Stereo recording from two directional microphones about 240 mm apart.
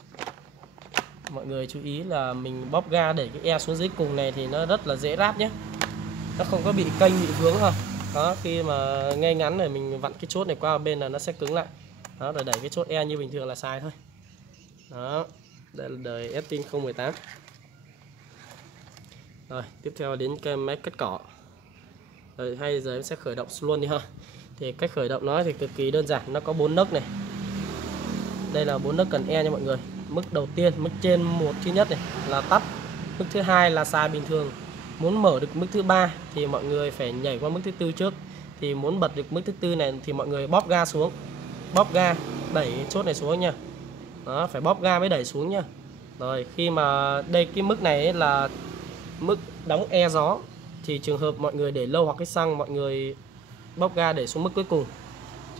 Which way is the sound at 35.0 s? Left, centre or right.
Right.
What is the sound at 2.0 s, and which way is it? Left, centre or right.
Speech, centre.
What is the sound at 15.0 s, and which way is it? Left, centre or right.
Speech, centre.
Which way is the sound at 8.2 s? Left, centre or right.
Centre.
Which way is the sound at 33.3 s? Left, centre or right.
Centre.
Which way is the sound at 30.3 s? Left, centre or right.
Centre.